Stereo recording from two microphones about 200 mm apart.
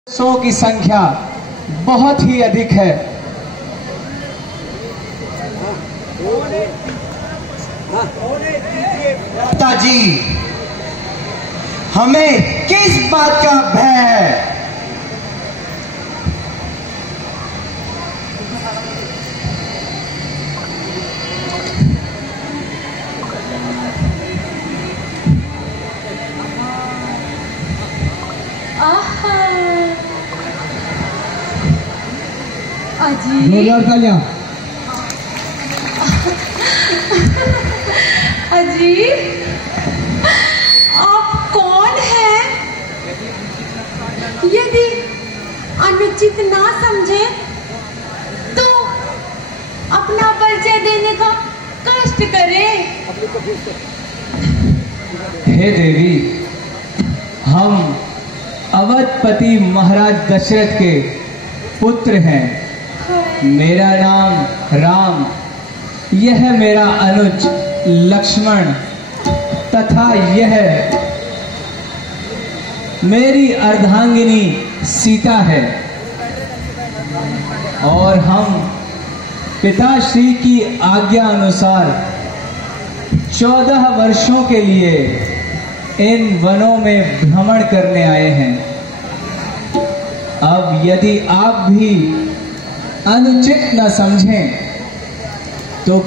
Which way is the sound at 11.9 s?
35° right (ahead or behind).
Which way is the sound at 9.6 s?
30° right (ahead or behind).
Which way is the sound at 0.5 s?
20° right (ahead or behind).